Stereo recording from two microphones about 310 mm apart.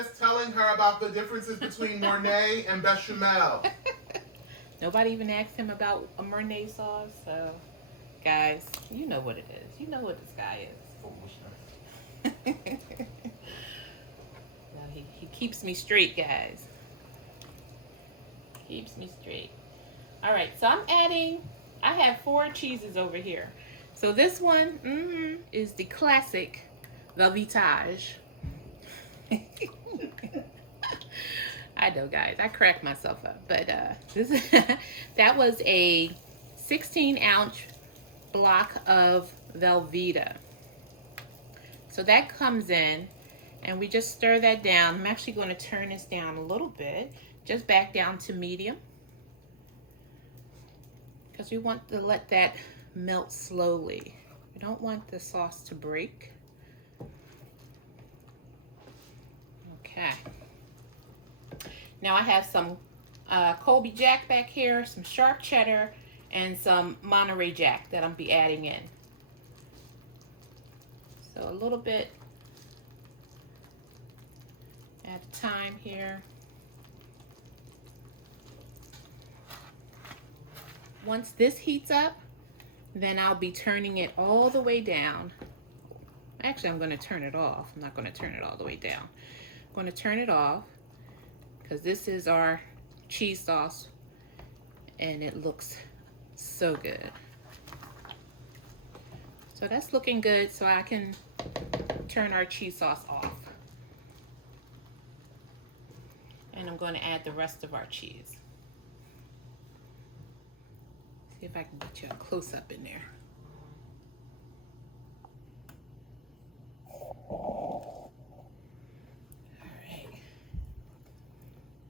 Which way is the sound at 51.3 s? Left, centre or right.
Right.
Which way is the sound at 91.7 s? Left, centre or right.
Right.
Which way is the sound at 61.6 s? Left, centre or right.
Right.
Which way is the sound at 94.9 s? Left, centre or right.
Right.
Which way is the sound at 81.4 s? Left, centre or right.
Right.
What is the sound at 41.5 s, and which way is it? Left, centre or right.
Speech, right.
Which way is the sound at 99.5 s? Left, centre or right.
Right.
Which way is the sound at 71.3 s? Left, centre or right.
Right.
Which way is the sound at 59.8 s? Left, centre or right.
Right.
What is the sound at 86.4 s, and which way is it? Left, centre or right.
Speech, right.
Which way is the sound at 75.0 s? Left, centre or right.
Right.